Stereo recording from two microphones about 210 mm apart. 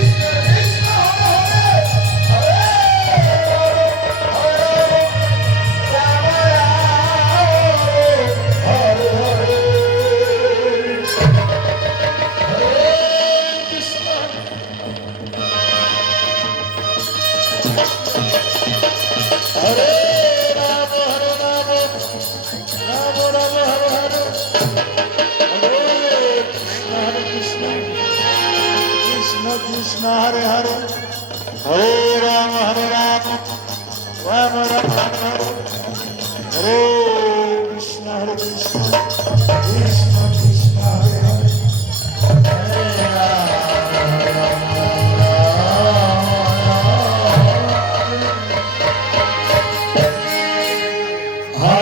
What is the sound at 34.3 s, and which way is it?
Speech, 35° left (ahead or behind).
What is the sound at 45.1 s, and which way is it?
Music, 45° left (ahead or behind).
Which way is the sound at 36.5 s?
35° left (ahead or behind).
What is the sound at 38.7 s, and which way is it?
Music, 35° left (ahead or behind).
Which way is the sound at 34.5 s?
35° left (ahead or behind).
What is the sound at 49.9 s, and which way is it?
Music, 45° left (ahead or behind).